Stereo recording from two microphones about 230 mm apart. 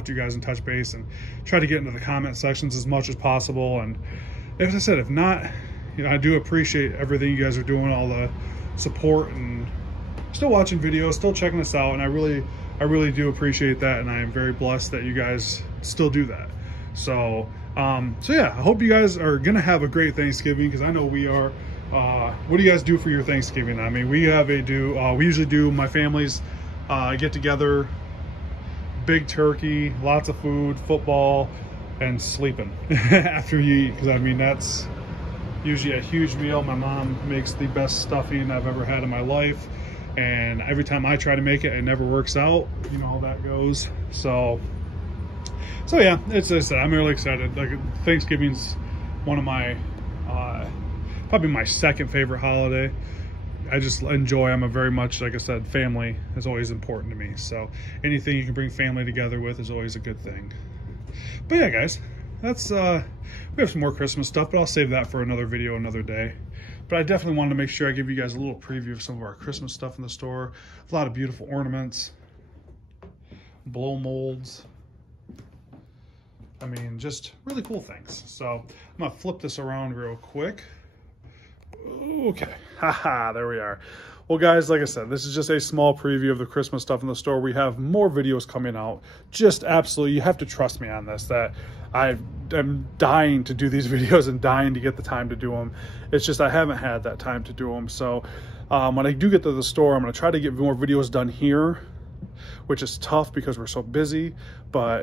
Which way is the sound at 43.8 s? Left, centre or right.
Centre.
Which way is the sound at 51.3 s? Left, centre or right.
Centre.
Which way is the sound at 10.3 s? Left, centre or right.
Centre.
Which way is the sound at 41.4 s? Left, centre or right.
Centre.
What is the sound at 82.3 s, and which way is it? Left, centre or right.
Speech, centre.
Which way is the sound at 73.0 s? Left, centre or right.
Centre.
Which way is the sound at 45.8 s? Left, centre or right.
Centre.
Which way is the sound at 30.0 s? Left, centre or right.
Centre.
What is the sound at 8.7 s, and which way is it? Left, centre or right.
Speech, centre.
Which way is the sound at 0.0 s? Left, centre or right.
Centre.